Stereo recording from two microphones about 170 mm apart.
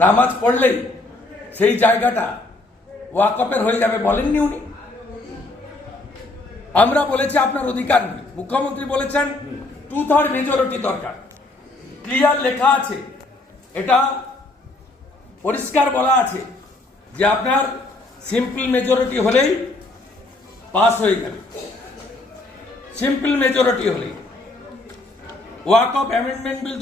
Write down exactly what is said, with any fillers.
নামাজ পড়লেই সেই জায়গাটা ওয়াকফের হয়ে যাবে বলেননি উনি? আমরা বলেছি আপনার অধিকার নেই। মুখ্যমন্ত্রী বলেছেন টু থার্ড মেজরিটি দরকার। ক্লিয়ার লেখা আছে, এটা পরিষ্কার বলা আছে যে আপনার সিম্পল মেজরিটি হলেই পাস হয়ে যাবে। সিম্পল মেজরিটি হলেই ওয়াকফ অ্যামেন্ডমেন্ট বিল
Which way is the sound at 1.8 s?
10° left (ahead or behind).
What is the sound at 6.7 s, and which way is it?
A man's voice, 10° left (ahead or behind).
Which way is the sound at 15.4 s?
10° left (ahead or behind).